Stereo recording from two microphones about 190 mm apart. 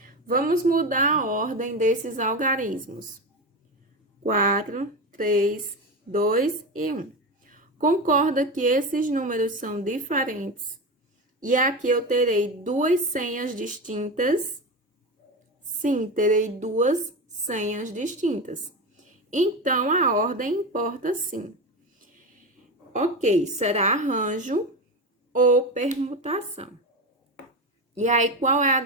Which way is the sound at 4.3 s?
45° right (ahead or behind).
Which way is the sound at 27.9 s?
40° right (ahead or behind).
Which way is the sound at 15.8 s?
40° right (ahead or behind).